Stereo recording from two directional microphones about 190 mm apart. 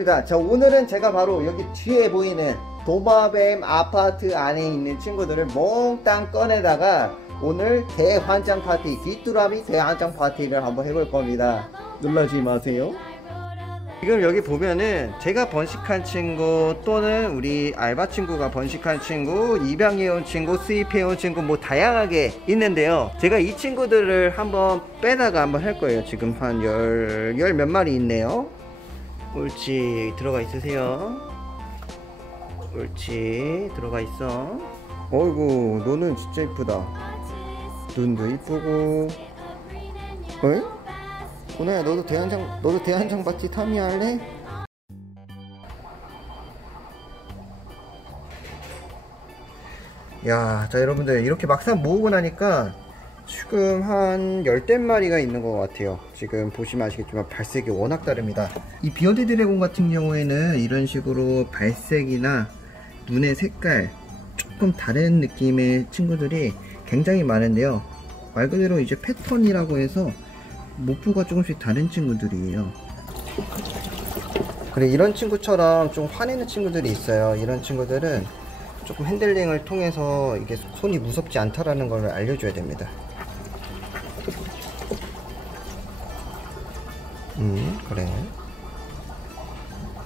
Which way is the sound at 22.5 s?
Centre (ahead or behind).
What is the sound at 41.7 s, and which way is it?
Speech, 20° right (ahead or behind).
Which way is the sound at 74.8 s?
5° right (ahead or behind).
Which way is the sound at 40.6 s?
Centre (ahead or behind).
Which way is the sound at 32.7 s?
Centre (ahead or behind).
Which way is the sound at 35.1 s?
15° right (ahead or behind).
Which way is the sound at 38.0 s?
20° right (ahead or behind).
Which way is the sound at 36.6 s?
Centre (ahead or behind).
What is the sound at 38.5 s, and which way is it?
A man's voice, centre (ahead or behind).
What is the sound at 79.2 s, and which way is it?
Speech, 5° right (ahead or behind).